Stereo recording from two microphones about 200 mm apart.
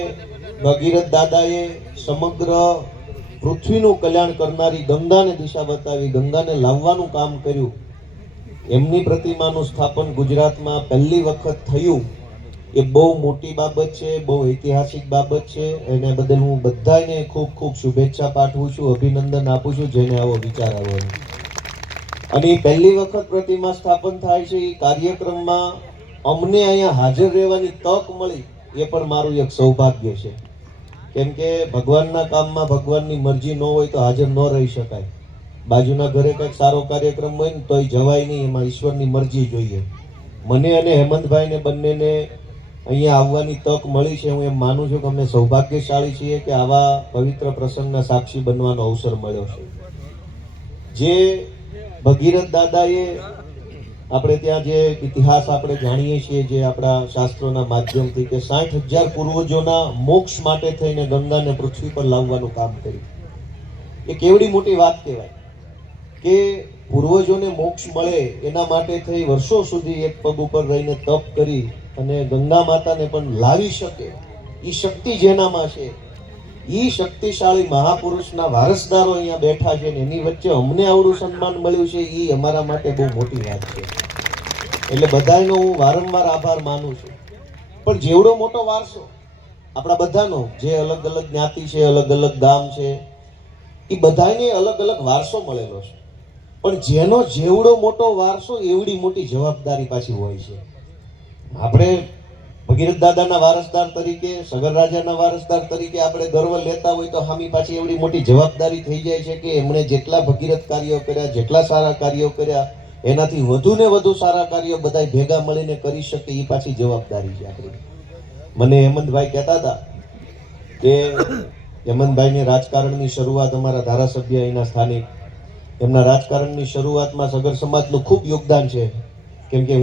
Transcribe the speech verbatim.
ભગીરથ દાદાએ સમગ્ર પૃથ્વીનું કલ્યાણ કરનારી ગંગાને દિશા બતાવી, ગંગાને લાવવાનું કામ કર્યું. એમની પ્રતિમાનું સ્થાપન ગુજરાતમાં પહેલી વખત થયું. એ બહુ મોટી બાબત છે, બહુ ઐતિહાસિક બાબત છે. એને બદલ હું બધાને ખૂબ ખૂબ શુભેચ્છા પાઠવું છું, અભિનંદન આપું છું જેને આવો વિચાર આવ્યો. અને પહેલી વખત પ્રતિમા સ્થાપન થાય છે એ કાર્યક્રમમાં અમને અહીંયા હાજર રહેવાની તક મળી, એ પણ મારું એક સૌભાગ્ય છે. કેમ કે ભગવાનના કામમાં ભગવાનની મરજી ન હોય તો હાજર ન રહી શકાય. બાજુના ઘરે કંઈક સારો કાર્યક્રમ હોય ને તોય જવાય નહીં, એમાં ઈશ્વરની મરજી જોઈએ. મને અને હેમંતભાઈને બંનેને અહીંયા આવવાની તક મળી છે. હું એમ માનું છું કે અમને સૌભાગ્યશાળી છીએ કે આવા પવિત્ર પ્રસંગના સાક્ષી બનવાનો અવસર મળ્યો છે. જે ભગીરથ દાદાએ આપણે ત્યાં જે ઇતિહાસ આપણે જાણીએ છીએ, જે આપણા શાસ્ત્રોના માધ્યમથી, કે સાઠ હજાર પૂર્વજોના મોક્ષ માટે થઈને ગંગાને પૃથ્વી પર લાવવાનું કામ કર્યું. એ કેવડી મોટી વાત કહેવાય કે પૂર્વજોને મોક્ષ મળે એના માટે થઈ વર્ષો સુધી એક પગ ઉપર રહીને તપ કરી અને ગંગા માતાને પણ લાવી શકે. એ શક્તિ જેનામાં છે, એ શક્તિશાળી મહાપુરુષના વારસદારો અહીંયા બેઠા છે ને એની વચ્ચે અમને આવડું સન્માન મળ્યું છે, એ અમારા માટે બહુ મોટી વાત છે. એટલે બધાનો હું વારંવાર આભાર માનું છું. પણ જેવડો મોટો વારસો આપણા બધાનો, જે અલગ અલગ જ્ઞાતિ છે, અલગ અલગ ગામ છે, એ બધાને અલગ અલગ વારસો મળેલો છે. પણ જેનો જેવડો મોટો વારસો એવડી મોટી જવાબદારી પાછી હોય છે. આપણે ભગીરથ દાદાના વારસદાર તરીકે, સગર રાજાના વારસદાર તરીકે આપણે ગર્વ લેતા હોય તો હામી પાછી એવડી મોટી જવાબદારી થઈ જાય છે કે એમણે જેટલા ભગીરથ કાર્યો કર્યા, જેટલા સારા કાર્યો કર્યા, એનાથી વધુ ને વધુ સારા કાર્યો બધા ભેગા મળીને કરી શકે, એ પાછી જવાબદારી છે આપણી. મને હેમંતભાઈ કહેતા હતા કે હેમંતભાઈની રાજકારણની શરૂઆત અમારા ધારાસભ્ય અહીંના સ્થાનિક, એમના રાજકારણની શરૂઆતમાં સગર સમાજનું ખૂબ યોગદાન છે. કેમ કે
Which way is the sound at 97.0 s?
25° left (ahead or behind).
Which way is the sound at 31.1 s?
25° left (ahead or behind).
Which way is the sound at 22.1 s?
10° left (ahead or behind).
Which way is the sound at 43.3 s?
25° left (ahead or behind).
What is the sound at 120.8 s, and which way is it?
A man's voice, 25° left (ahead or behind).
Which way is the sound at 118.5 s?
25° left (ahead or behind).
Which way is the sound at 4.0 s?
25° left (ahead or behind).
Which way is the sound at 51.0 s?
25° left (ahead or behind).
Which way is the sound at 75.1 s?
25° left (ahead or behind).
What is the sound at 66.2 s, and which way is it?
Speech, 25° left (ahead or behind).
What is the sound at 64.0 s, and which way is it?
A man's voice, 25° left (ahead or behind).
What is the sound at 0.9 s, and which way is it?
A man's voice, 30° left (ahead or behind).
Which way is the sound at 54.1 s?
25° left (ahead or behind).